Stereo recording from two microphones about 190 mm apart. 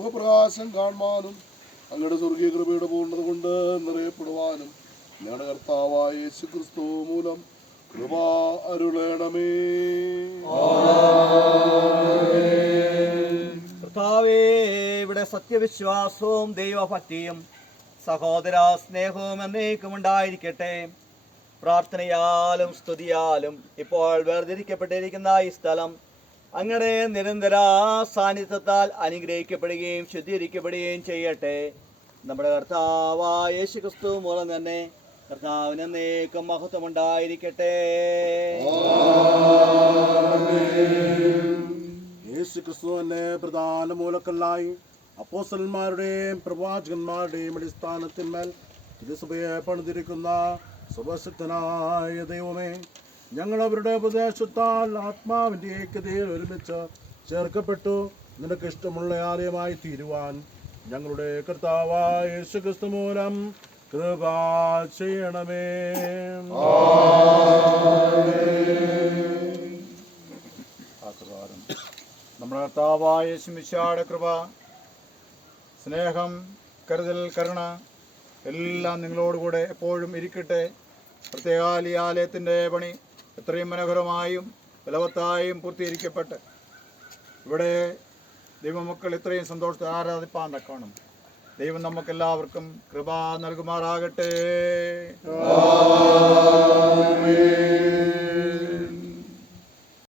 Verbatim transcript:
മുഖപ്രകാശം കാണുവാനും അങ്ങയുടെ സ്വർഗീയ കൃപയുടെ പൂർണ്ണത കൊണ്ട് നിറയപ്പെടുവാനും ഞങ്ങളുടെ കർത്താവായ യേശു ക്രിസ്തു മൂലം കൃപ അരുളണമേ. കർത്താവേ, ഇവിടെ സത്യവിശ്വാസവും ദൈവഭക്തിയും സഹോദര സ്നേഹവും എന്നേക്കും ഉണ്ടായിരിക്കട്ടെ. പ്രാർത്ഥനയാലും സ്തുതിയാലും ഇപ്പോൾ വേർതിരിക്കപ്പെട്ടിരിക്കുന്ന ഈ സ്ഥലം അങ്ങയുടെ നിരന്തര സാന്നിധ്യത്താൽ അനുഗ്രഹിക്കപ്പെടുകയും ശുദ്ധീകരിക്കപ്പെടുകയും ചെയ്യട്ടെ. നമ്മുടെ കർത്താവായ യേശു ക്രിസ്തു മൂലം തന്നെ കർത്താവിന് എന്നേക്കും മഹത്വം ഉണ്ടായിരിക്കട്ടെ. യേശു ക്രിസ്തു തന്നെ പ്രധാന മൂലക്കല്ലായി അപ്പോസ്തലന്മാരുടെയും പ്രവാചകന്മാരുടെയും അടിസ്ഥാനത്തിന്മേൽ തിരുസഭയെ പണിതിരിക്കുന്ന സർവശക്തനായ ദൈവമേ, ഞങ്ങൾ അവരുടെ ഉപദേശത്താൽ ആത്മാവിന്റെ ഏകതയിൽ ഒരുമിച്ച് ചേർക്കപ്പെട്ടു നിനക്ക് ഇഷ്ടമുള്ള ആലയമായി തീരുവാൻ ഞങ്ങളുടെ കർത്താവായ യേശു ക്രിസ്തു മൂലം കൃപ ചെയ്യണമേ. നമ്മുടെ കർത്താവായ യേശു മിശിഹായുടെ കൃപ, സ്നേഹം, കരുതൽ, കരുണ എല്ലാം നിങ്ങളോടുകൂടെ എപ്പോഴും ഇരിക്കട്ടെ. പ്രത്യേകാൽ ഈ ആലയത്തിൻ്റെ പണി എത്രയും മനോഹരമായും ബലവത്തായും പൂർത്തീകരിക്കപ്പെട്ട് ഇവിടെ ദൈവമക്കൾ ഇത്രയും സന്തോഷത്തെ ആരാധിപ്പാൻ തക്കണം ദൈവം നമുക്കെല്ലാവർക്കും കൃപ നൽകുമാറാകട്ടെ.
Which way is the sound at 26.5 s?
5° right (ahead or behind).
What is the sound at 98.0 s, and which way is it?
Chant, 10° right (ahead or behind).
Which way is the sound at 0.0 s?
25° left (ahead or behind).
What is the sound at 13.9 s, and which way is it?
Speech, 30° left (ahead or behind).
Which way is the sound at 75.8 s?
Centre (ahead or behind).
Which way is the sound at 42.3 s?
25° right (ahead or behind).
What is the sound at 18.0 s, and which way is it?
Mantra, 5° left (ahead or behind).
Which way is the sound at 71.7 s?
65° left (ahead or behind).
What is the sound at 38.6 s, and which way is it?
Mantra, 55° right (ahead or behind).